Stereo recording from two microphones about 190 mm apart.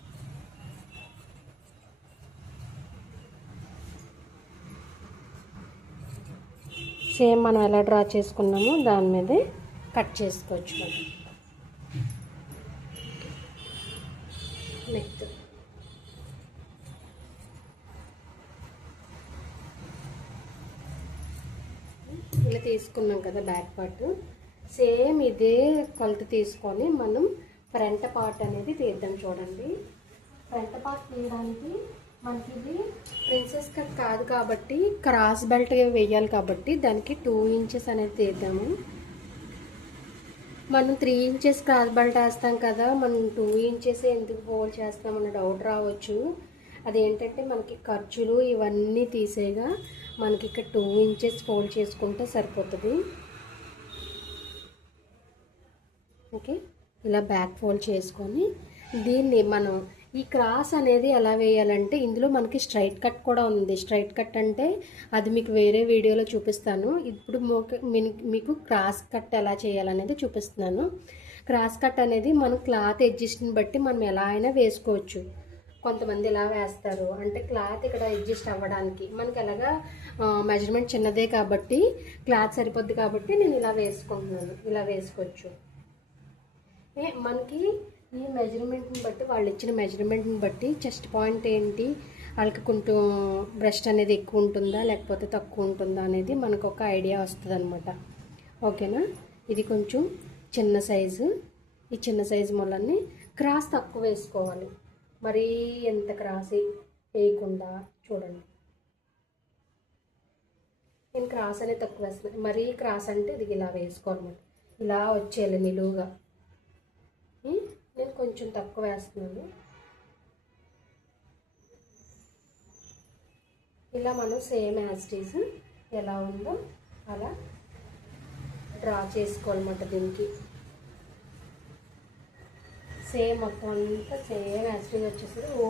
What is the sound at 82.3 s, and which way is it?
A woman's voice, 55° left (ahead or behind).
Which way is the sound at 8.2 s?
5° left (ahead or behind).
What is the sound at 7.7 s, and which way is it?
A woman's voice, 30° left (ahead or behind).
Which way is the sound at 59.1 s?
50° left (ahead or behind).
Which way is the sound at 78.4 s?
60° left (ahead or behind).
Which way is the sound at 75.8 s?
60° left (ahead or behind).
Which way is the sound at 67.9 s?
40° left (ahead or behind).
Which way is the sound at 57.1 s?
55° left (ahead or behind).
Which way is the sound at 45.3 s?
50° left (ahead or behind).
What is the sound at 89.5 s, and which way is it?
A woman's voice, 50° left (ahead or behind).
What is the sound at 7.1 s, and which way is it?
A woman's voice, 10° left (ahead or behind).